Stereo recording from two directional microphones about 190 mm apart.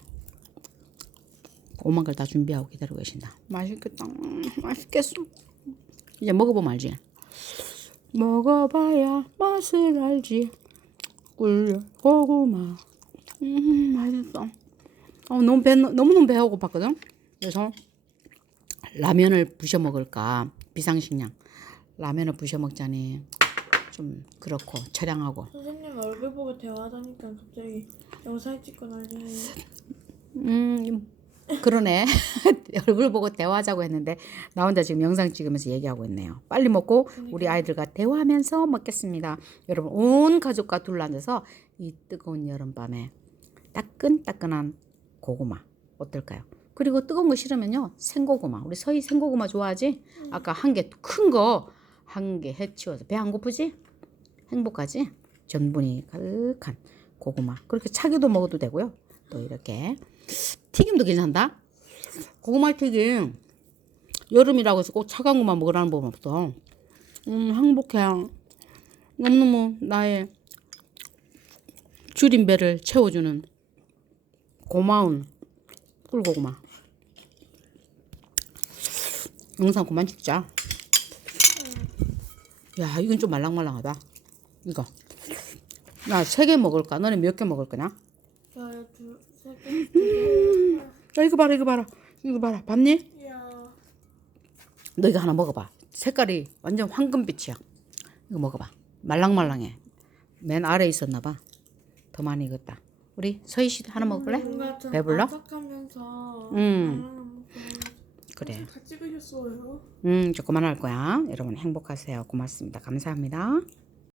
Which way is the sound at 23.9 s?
20° right (ahead or behind).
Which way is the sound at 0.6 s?
25° right (ahead or behind).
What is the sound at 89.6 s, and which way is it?
Speech, 10° right (ahead or behind).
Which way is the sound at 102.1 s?
5° right (ahead or behind).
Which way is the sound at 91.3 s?
10° right (ahead or behind).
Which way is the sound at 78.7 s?
40° right (ahead or behind).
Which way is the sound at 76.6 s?
55° left (ahead or behind).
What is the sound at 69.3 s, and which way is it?
Speech, 30° right (ahead or behind).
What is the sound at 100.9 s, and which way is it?
A woman's voice, 25° right (ahead or behind).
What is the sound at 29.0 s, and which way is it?
A woman's voice, 25° right (ahead or behind).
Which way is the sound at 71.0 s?
30° right (ahead or behind).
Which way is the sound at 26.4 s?
40° right (ahead or behind).